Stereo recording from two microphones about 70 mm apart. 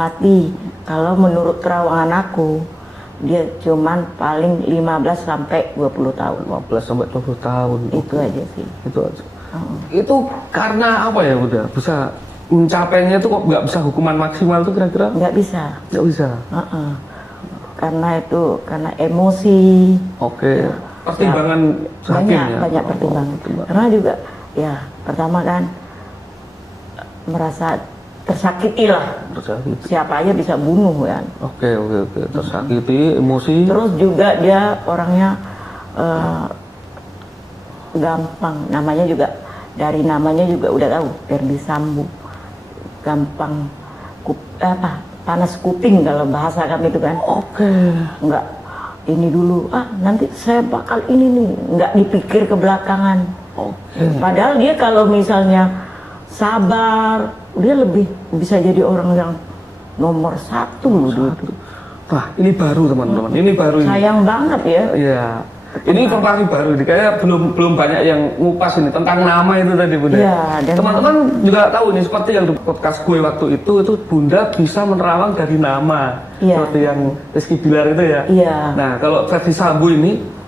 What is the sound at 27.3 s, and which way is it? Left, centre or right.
A woman's voice, centre.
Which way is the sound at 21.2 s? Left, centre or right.
Centre.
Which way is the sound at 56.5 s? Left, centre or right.
Centre.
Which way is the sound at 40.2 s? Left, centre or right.
Centre.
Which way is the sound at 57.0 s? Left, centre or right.
Centre.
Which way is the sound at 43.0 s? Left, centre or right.
Centre.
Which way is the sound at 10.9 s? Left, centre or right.
Right.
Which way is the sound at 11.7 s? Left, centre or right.
Left.